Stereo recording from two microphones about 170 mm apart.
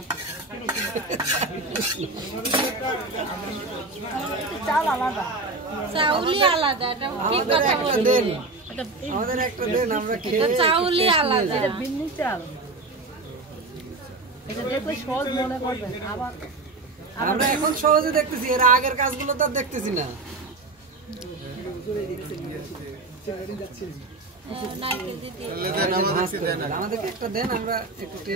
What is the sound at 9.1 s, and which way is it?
Speech, 55° right (ahead or behind).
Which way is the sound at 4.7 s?
Centre (ahead or behind).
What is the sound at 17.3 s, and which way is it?
A woman's voice, 55° right (ahead or behind).